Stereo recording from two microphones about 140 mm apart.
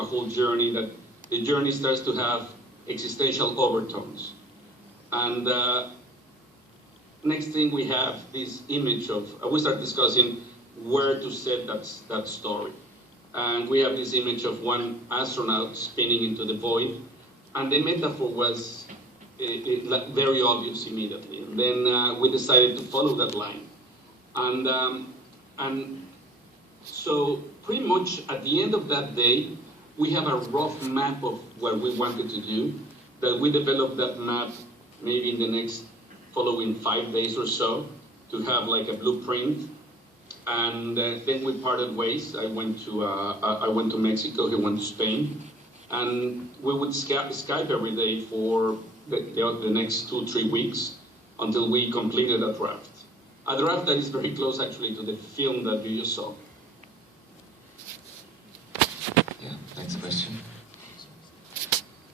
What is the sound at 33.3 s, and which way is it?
A man's voice, 15° right (ahead or behind).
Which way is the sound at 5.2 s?
15° right (ahead or behind).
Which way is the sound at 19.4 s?
30° left (ahead or behind).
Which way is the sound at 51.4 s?
15° right (ahead or behind).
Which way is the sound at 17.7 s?
15° right (ahead or behind).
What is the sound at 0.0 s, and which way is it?
Speech, 25° left (ahead or behind).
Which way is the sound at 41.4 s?
15° right (ahead or behind).